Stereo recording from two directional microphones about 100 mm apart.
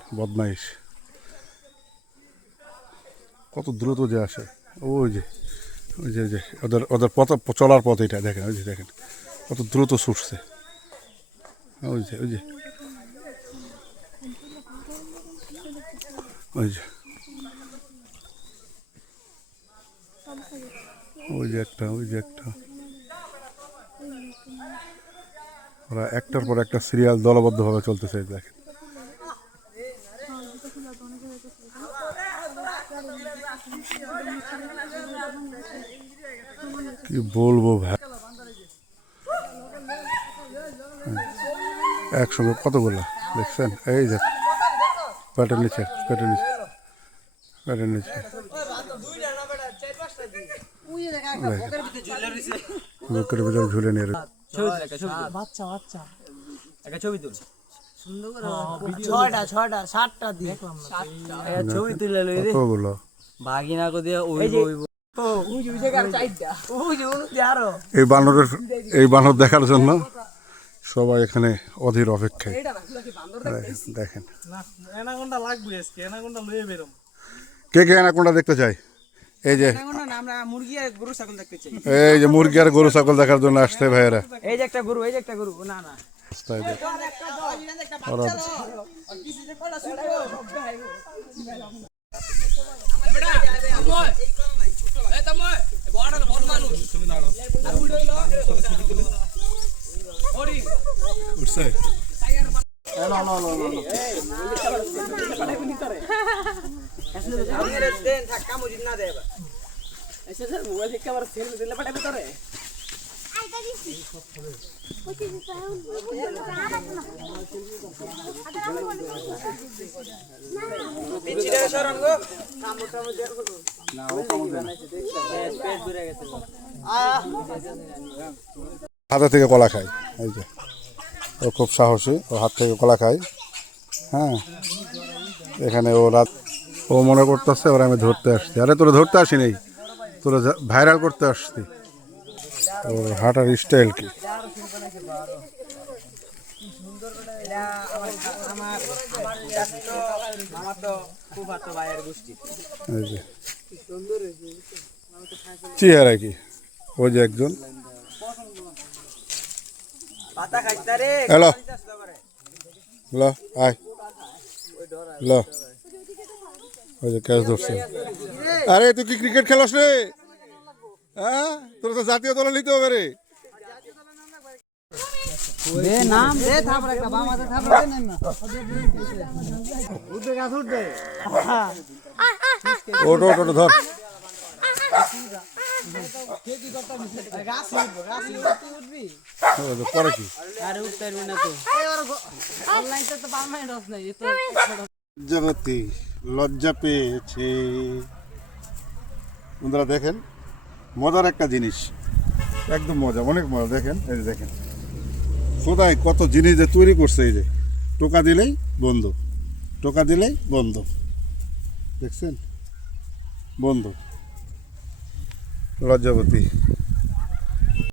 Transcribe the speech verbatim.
বদমাইশ কত দ্রুত যে আসে। ওই যে ওই যে যে ওদের ওদের পথ চলার পথ এটা দেখেন, ওই যে দেখেন কত দ্রুত ছুটছে। ওই যে ওই যে ওই যে ওই যে একটা ওই যে একটা ওরা একটার পর একটা সিরিয়াল দলবদ্ধভাবে চলতেছে দেখেন। কি বলবো ভাই, একসঙ্গে কতগুলো দেখছেন? এই যে প্যাটের নিচে প্যাটের নিচে প্যাটের নিচে বুকের ভিতরে ঝুলে নিয়ে বাচ্চা বাচ্চা একটা ছবি তুল ছয়টা ছয়টা সাতটা দিয়ে ছবি তুলে লই রে কতগুলো ভাগিনা কো দিয়ে ওই ওই ও ওই যে জায়গা চাইটা ওই যে ওই আরো এই বানরের এই বানর দেখার জন্য সবাই এখানে অধীর অপেক্ষায়। দেখেন অ্যানাকোন্ডা লাগবে আজকে, অ্যানাকোন্ডা লয়ে বেরোম। কে কে অ্যানাকোন্ডা দেখতে চাই? এই যে আমরা মুরগি আর গরু ছাগল দেখতে চাই। এই যে মুরগি আর গরু ছাগল দেখার জন্য আসছে ভাইয়েরা। এই যে একটা গরু, এই যে একটা গরু না না রাস্তায় দেখ উঠছে না না না না এই মুরগি খাবার খাবার কোনি করে আমারে দেন ধাক্কা মুজিদ না দেবা এসে স্যার মোবাইল থেকে আবার সেল দিলে পাঠাবে তোরে আইতা দিছি কইছি স্যার বিচিরে শরণ গো কামটা মধ্যে করব না ও কাম স্পেস দূরে গেছে আ হাত থেকে কলা খায়। এই যে ও খুব সাহসী, ও হাত থেকে কলা খায়। হ্যাঁ এখানে ও রাত ও মনে করতেছে ওরা আমি ধরতে আসছি। আরে তোরা ধরতে আসি নেই, তোরা ভাইরাল করতে আসছি। ও হাঁটার স্টাইল কি চেহারা কি ওই যে একজন হ্যালো হ্যালো আয় হ্যালো ওই যে ক্যাচ ধরছে। আরে তুই কি ক্রিকেট খেলাস রে? হ্যাঁ তোর তো জাতীয় দলে নিতে হবে রে। ওটো ওটো ধর পরে কি লজ্জাবতী লজ্জা পেয়েছে। বন্ধুরা দেখেন মজার একটা জিনিস, একদম মজা, অনেক মজা। দেখেন এই যে দেখেন খোদাই কত জিনিস যে তৈরি করছে। এই যে টোকা দিলেই বন্ধ, টোকা দিলেই বন্ধ, দেখছেন বন্ধ। লজ্জাবতী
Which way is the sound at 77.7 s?
25° right (ahead or behind).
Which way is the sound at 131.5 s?
55° left (ahead or behind).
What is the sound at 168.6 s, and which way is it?
Speech, 50° left (ahead or behind).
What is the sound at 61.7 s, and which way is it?
Speech, 25° left (ahead or behind).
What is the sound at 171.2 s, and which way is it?
Speech, 50° left (ahead or behind).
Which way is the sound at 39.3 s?
30° left (ahead or behind).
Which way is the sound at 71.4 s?
25° right (ahead or behind).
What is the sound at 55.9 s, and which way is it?
Speech, 45° left (ahead or behind).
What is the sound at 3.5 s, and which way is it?
Speech, 15° right (ahead or behind).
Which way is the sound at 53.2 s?
20° right (ahead or behind).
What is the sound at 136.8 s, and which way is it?
Speech, 15° right (ahead or behind).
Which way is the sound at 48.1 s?
40° left (ahead or behind).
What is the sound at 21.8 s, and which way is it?
Speech, 20° right (ahead or behind).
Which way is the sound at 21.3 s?
20° right (ahead or behind).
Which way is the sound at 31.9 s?
25° left (ahead or behind).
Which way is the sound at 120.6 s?
5° right (ahead or behind).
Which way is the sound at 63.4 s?
15° left (ahead or behind).